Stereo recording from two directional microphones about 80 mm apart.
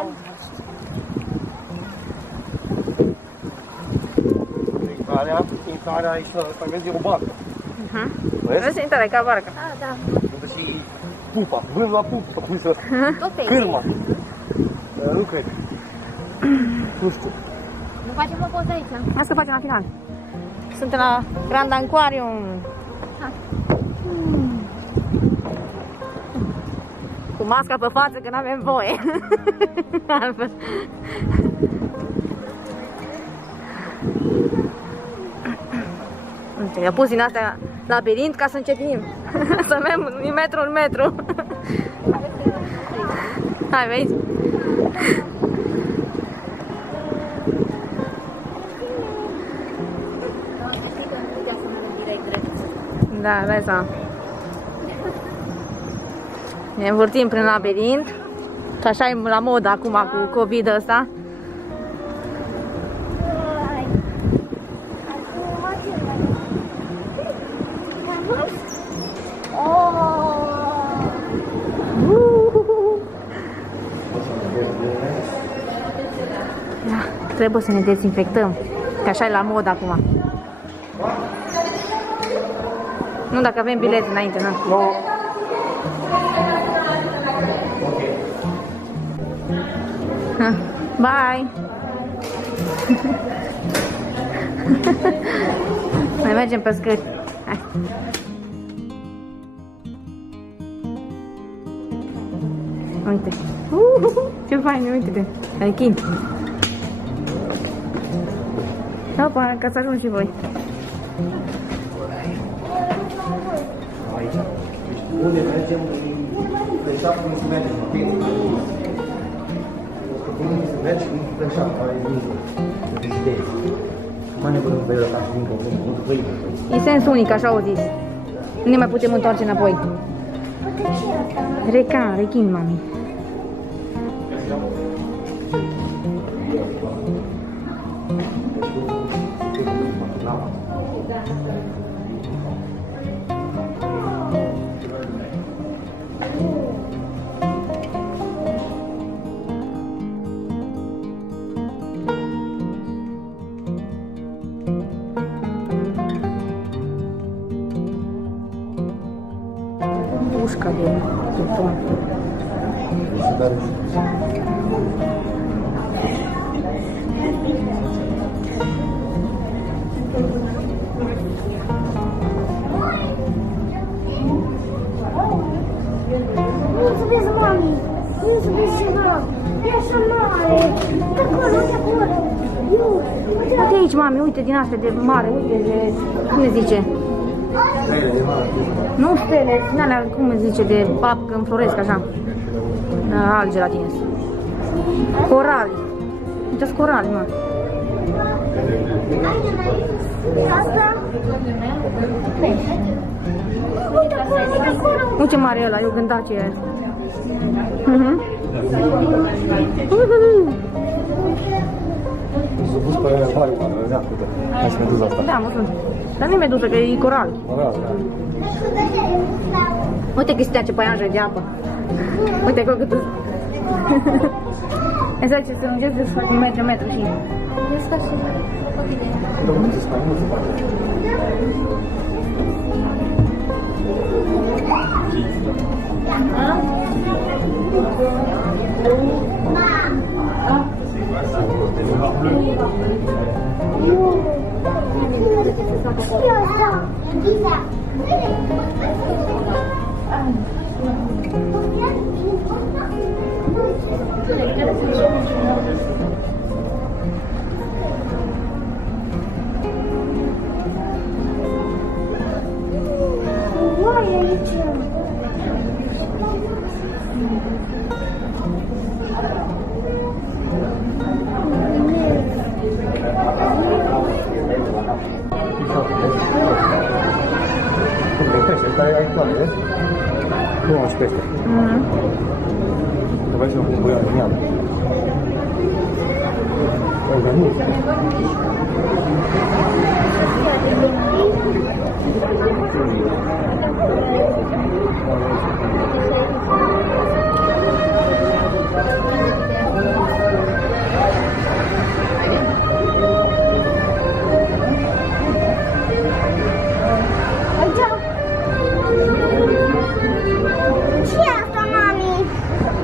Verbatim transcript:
Intrarea, intrarea aici, pe merge o barcă. Uh-huh. Vezi? Vezi intrarea ca barcă. Da, da. Unde și pupa, vând la pupa, cum să... Cârma. Nu cred. Nu știu. Nu facem o poză aici. Hai să facem la final. Suntem la Grand Aquarium. Hmm. Cu masca pe față, că n-avem voie. Altfel. I-a pus din astea labirint ca să încetim. Să mergem din metru în metru. Hai, vezi? Da, dai seama. Ne învârtim prin labirint. Că așa e la modă acum cu COVID ăsta. Trebuie să ne dezinfectăm, că așa e la mod acum. Nu dacă avem bilet înainte, nu? No. Okay. Bye! Mai mergem pe scări. Hai. Uite. Uh, ce fain, uite-te. Rechin. Opa, ca să ajung și voi. Unde mergem pe șapte nu se merge, mă bine. Dacă nu se merge, nu pe șapte, are lingă. De viteză. Mai nevoie de băiul ăsta și lingă, nu că văi. E sens unic, așa au zis. Nu ne mai putem întoarce înapoi. Recan, rechin, mami. Ушко вон, тут он. Nic bez mami, nic bez żona. Jeszcze mare. Acolo, acolo. Uite aici, mami, uite din astea de mare, uite de, cum ne zice? Nu stele, din alea, cum ne zice, de papcă înfloresc așa. Alge la tine. Corali. Uite-s corali, mă. Asta? Uite acolo, uite acolo. Uite mare ăla, eu gândace aia. Mhm. S-a pus pe aia mare, mă, vedea, uite. Hai să meduza asta. Da, mă sunt. Dar nu-i meduză, că e coral. Coral, da. Uite chestia ce păianjă de apă. Uite acolo cât... Exact ce se lungesc de fac un metru, metru și... Vezi ca și... Da, nu se spune, nu se face. Frumos pește. Mhm. Să vezi cum e buia de neam. Organic.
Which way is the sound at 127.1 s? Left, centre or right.
Centre.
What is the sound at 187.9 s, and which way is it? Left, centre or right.
Speech, left.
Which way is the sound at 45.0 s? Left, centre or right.
Centre.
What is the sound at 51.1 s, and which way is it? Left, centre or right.
Chatter, right.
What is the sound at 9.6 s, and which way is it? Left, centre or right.
Speech, left.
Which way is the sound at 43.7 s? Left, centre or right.
Centre.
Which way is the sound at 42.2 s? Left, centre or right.
Right.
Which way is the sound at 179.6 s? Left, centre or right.
Left.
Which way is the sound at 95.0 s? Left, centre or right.
Centre.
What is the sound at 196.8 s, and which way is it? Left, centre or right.
Speech, centre.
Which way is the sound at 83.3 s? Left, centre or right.
Centre.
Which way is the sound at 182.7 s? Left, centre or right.
Left.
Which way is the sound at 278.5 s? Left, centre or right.
Left.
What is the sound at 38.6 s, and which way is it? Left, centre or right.
Speech, centre.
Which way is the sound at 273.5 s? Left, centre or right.
Left.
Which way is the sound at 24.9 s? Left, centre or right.
Right.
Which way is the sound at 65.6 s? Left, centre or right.
Left.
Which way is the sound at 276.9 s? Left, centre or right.
Right.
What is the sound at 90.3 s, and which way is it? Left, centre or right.
A woman's voice, left.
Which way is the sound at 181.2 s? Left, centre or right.
Left.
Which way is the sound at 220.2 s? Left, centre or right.
Centre.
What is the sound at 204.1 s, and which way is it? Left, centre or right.
Chatter, left.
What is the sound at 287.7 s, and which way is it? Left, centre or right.
Speech, right.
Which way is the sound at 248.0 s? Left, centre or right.
Right.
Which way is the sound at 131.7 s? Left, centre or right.
Centre.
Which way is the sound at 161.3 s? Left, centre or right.
Left.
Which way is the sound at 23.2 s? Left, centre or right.
Right.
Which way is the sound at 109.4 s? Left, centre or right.
Left.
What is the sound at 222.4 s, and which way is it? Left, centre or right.
A woman's voice, left.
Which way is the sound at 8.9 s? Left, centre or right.
Centre.